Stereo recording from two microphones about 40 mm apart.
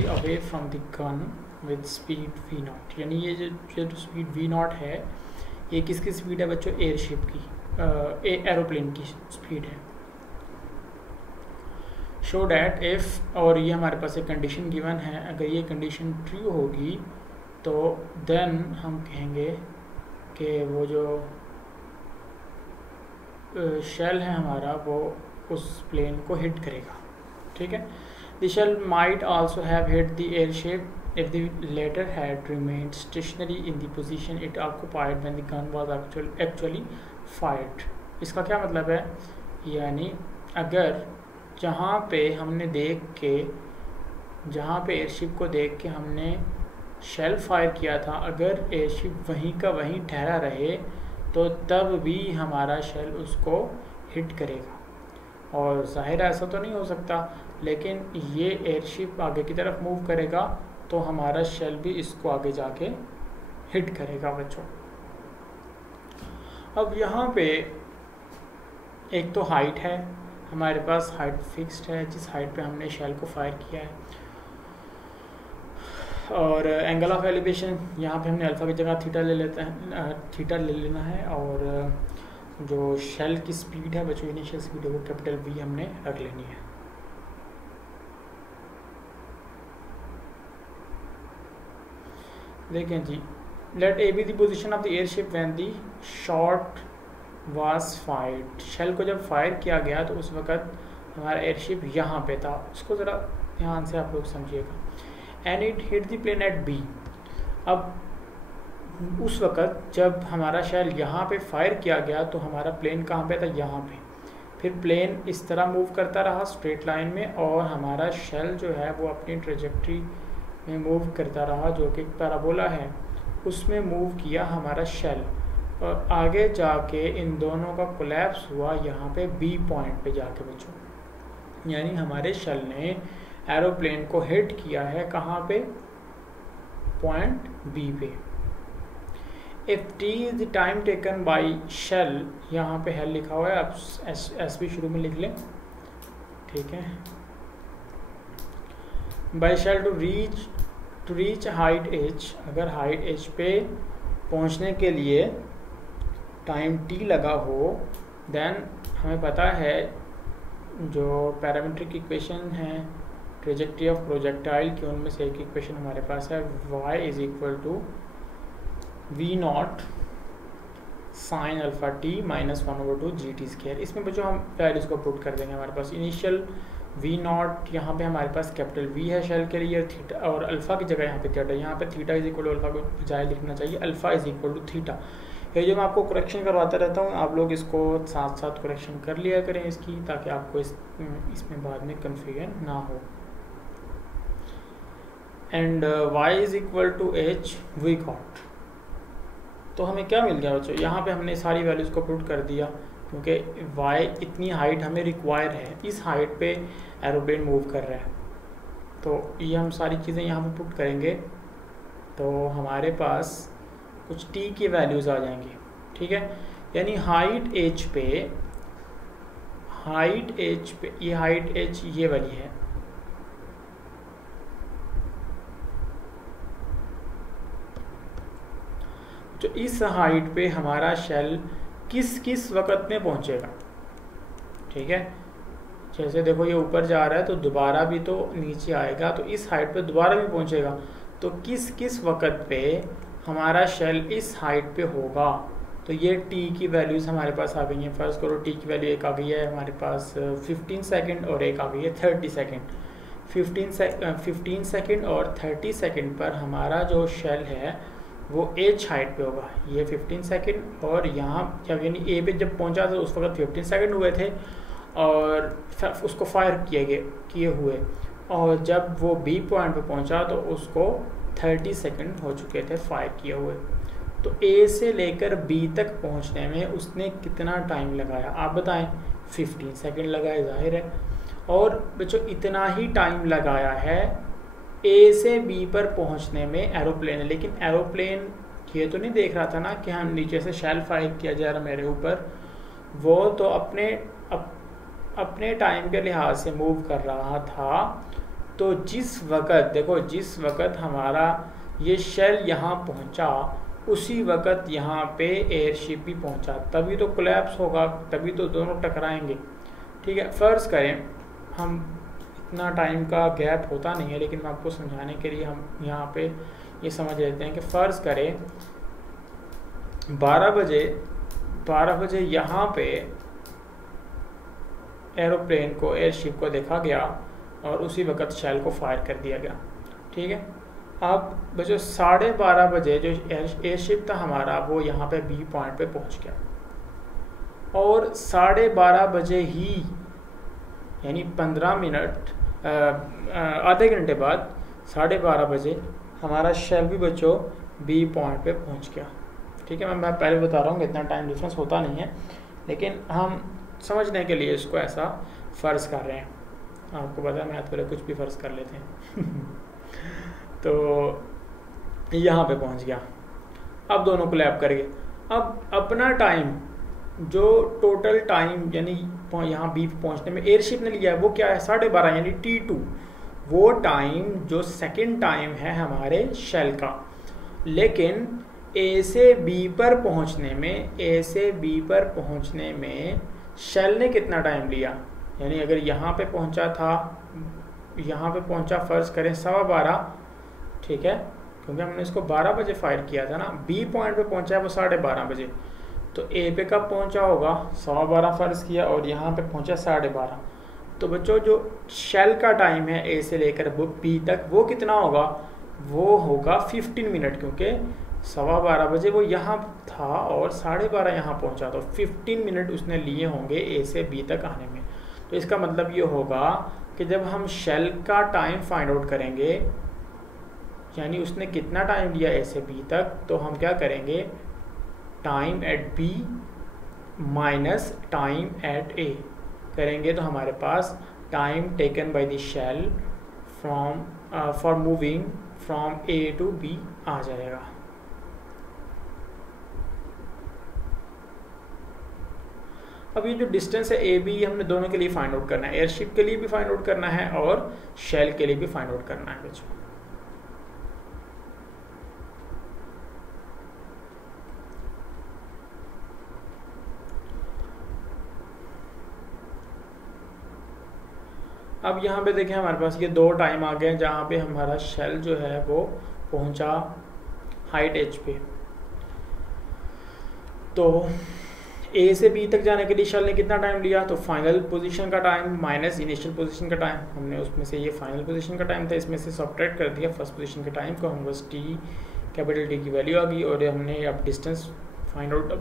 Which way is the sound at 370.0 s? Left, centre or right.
Centre.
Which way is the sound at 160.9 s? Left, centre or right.
Centre.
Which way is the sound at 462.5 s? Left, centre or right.
Centre.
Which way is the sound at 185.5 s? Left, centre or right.
Centre.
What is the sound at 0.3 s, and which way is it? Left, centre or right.
Speech, centre.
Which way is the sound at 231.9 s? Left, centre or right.
Centre.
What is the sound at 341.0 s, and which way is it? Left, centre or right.
A man's voice, centre.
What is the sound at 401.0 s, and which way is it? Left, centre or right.
Speech, centre.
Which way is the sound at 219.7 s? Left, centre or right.
Centre.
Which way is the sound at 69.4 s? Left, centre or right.
Centre.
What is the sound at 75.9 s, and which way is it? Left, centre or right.
Speech, centre.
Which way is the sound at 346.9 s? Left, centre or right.
Centre.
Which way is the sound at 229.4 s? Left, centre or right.
Centre.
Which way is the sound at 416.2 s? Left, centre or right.
Centre.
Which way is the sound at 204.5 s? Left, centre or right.
Centre.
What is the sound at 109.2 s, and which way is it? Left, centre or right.
Speech, centre.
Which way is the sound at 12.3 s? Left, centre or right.
Centre.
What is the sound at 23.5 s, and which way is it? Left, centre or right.
Speech, centre.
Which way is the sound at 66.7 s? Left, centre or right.
Centre.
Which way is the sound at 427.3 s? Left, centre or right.
Centre.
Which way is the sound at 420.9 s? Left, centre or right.
Centre.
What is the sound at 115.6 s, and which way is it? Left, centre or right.
Speech, centre.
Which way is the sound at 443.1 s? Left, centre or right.
Centre.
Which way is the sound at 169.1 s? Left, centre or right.
Centre.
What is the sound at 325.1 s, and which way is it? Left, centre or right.
Speech, centre.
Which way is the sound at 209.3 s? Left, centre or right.
Centre.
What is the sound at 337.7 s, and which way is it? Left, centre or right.
Speech, centre.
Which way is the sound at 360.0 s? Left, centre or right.
Centre.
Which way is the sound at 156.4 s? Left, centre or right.
Centre.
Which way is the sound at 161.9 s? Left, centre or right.
Centre.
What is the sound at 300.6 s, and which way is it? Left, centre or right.
A man's voice, centre.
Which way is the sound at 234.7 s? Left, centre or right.
Centre.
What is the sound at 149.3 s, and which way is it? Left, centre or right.
A woman's voice, centre.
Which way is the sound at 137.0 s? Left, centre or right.
Centre.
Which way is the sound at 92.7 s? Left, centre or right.
Centre.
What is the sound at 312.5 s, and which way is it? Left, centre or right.
A man's voice, centre.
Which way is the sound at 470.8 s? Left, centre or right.
Centre.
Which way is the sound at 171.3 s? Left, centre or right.
Centre.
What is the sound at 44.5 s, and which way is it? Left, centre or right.
Speech, centre.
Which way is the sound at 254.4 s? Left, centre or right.
Centre.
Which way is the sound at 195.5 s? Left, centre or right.
Centre.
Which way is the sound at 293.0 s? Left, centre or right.
Centre.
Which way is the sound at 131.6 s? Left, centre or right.
Centre.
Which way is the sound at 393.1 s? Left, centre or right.
Centre.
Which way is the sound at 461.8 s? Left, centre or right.
Centre.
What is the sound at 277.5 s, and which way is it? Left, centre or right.
Speech, centre.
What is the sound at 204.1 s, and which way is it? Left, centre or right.
Speech, centre.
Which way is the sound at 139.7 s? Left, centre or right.
Centre.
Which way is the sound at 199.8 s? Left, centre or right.
Centre.